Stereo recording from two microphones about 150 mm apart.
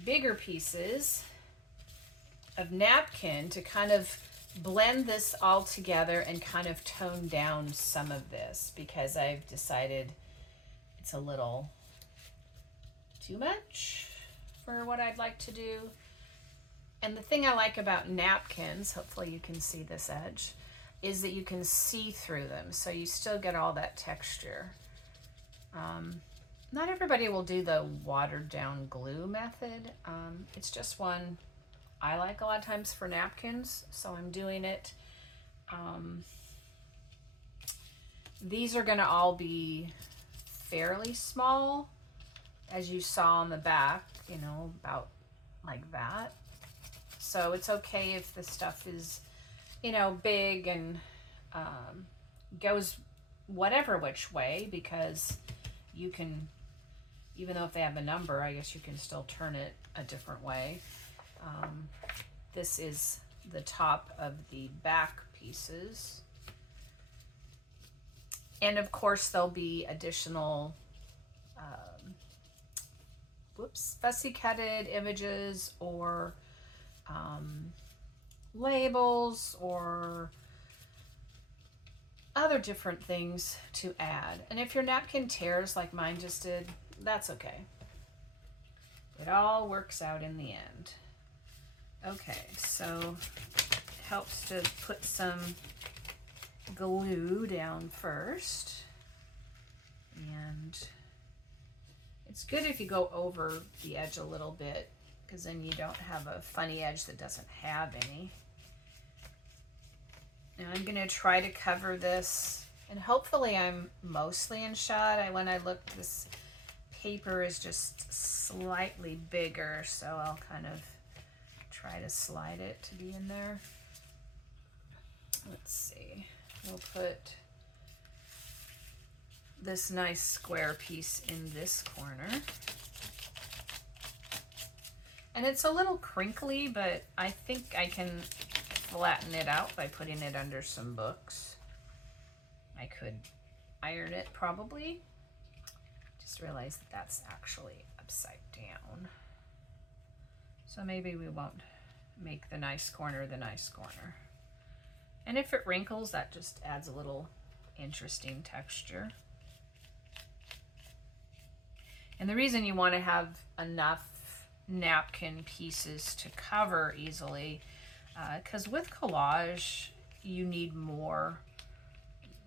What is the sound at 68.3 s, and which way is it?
Speech, 10° left (ahead or behind).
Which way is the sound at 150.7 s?
10° left (ahead or behind).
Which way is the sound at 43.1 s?
25° left (ahead or behind).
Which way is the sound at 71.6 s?
15° left (ahead or behind).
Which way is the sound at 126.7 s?
35° left (ahead or behind).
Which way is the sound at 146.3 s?
15° left (ahead or behind).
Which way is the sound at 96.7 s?
15° left (ahead or behind).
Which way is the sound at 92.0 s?
25° left (ahead or behind).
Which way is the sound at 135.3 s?
25° left (ahead or behind).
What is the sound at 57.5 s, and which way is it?
Speech, 40° left (ahead or behind).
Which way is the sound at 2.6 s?
40° left (ahead or behind).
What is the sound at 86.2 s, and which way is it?
Speech, 25° left (ahead or behind).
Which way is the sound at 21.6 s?
20° left (ahead or behind).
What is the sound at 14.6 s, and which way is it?
Speech, 35° left (ahead or behind).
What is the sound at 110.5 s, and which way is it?
A woman's voice, 15° left (ahead or behind).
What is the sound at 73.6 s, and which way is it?
Speech, 20° left (ahead or behind).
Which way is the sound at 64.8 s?
30° left (ahead or behind).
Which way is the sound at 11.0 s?
45° left (ahead or behind).